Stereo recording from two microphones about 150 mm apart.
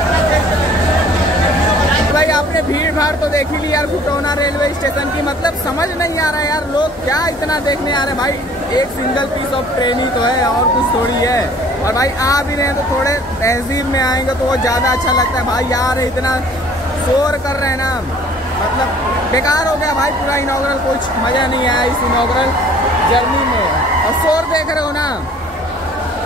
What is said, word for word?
भाई आपने भीड़ भाड़ तो देख ही ली यार खुटौना रेलवे स्टेशन की, मतलब समझ नहीं आ रहा यार लोग क्या इतना देखने आ रहे हैं। भाई एक सिंगल पीस ऑफ ट्रेन ही तो है और कुछ थोड़ी है। और भाई आ भी रहे हैं तो थोड़े तहजीब में आएंगे तो वो ज़्यादा अच्छा लगता है। भाई यार इतना शोर कर रहे हैं ना, मतलब बेकार हो गया भाई पूरा इनॉग्रल, कुछ मज़ा नहीं आया इस इनॉग्रल जर्नी में। और शोर देख रहे हो ना,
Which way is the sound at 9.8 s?
30° left (ahead or behind).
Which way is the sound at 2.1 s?
25° left (ahead or behind).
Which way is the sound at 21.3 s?
30° left (ahead or behind).